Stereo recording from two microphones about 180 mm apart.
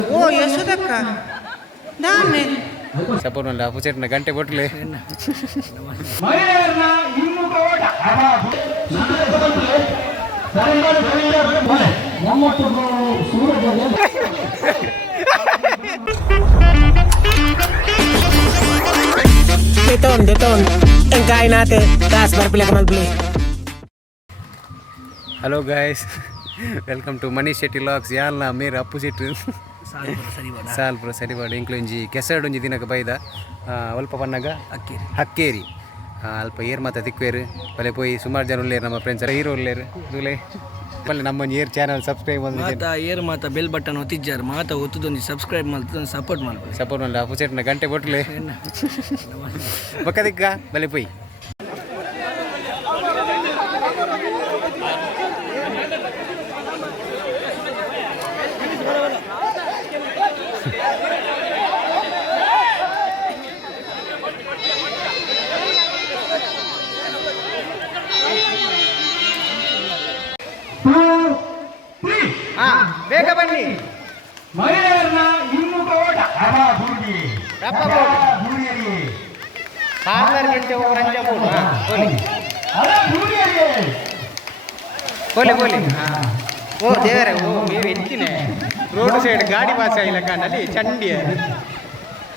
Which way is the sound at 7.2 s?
70° right (ahead or behind).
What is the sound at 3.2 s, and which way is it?
Speech, 25° right (ahead or behind).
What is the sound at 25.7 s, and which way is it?
Speech, 10° right (ahead or behind).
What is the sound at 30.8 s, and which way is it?
Speech, 20° right (ahead or behind).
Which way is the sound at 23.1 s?
Centre (ahead or behind).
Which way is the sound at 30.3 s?
10° left (ahead or behind).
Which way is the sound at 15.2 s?
5° right (ahead or behind).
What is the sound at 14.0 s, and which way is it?
Speech, 10° right (ahead or behind).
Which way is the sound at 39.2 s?
5° right (ahead or behind).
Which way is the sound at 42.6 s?
10° left (ahead or behind).